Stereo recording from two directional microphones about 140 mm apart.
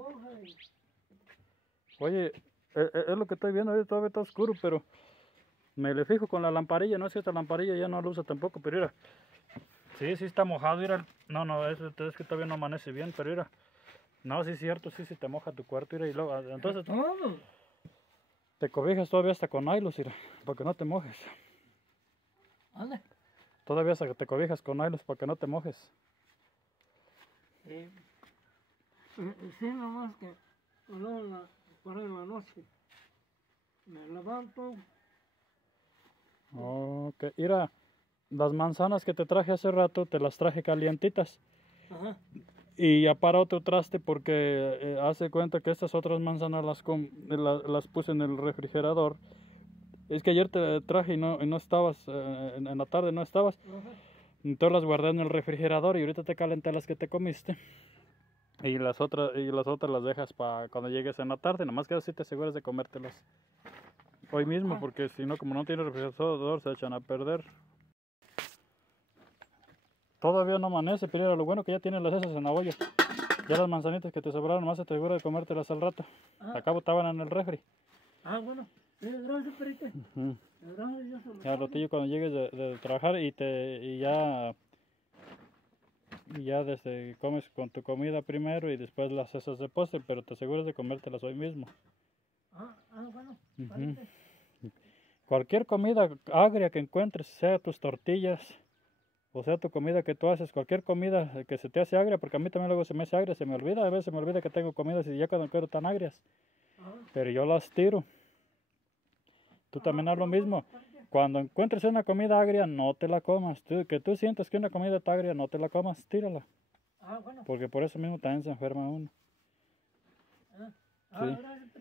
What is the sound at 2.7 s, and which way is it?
Speech, 20° left (ahead or behind).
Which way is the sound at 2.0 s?
35° left (ahead or behind).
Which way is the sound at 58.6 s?
25° left (ahead or behind).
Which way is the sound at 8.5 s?
10° left (ahead or behind).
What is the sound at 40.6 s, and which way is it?
Speech, 45° left (ahead or behind).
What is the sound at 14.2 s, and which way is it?
Speech, 15° left (ahead or behind).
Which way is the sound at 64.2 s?
15° left (ahead or behind).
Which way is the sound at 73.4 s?
40° left (ahead or behind).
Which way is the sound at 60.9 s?
20° left (ahead or behind).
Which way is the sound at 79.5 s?
45° left (ahead or behind).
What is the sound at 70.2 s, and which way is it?
Speech, 25° left (ahead or behind).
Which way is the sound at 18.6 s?
35° left (ahead or behind).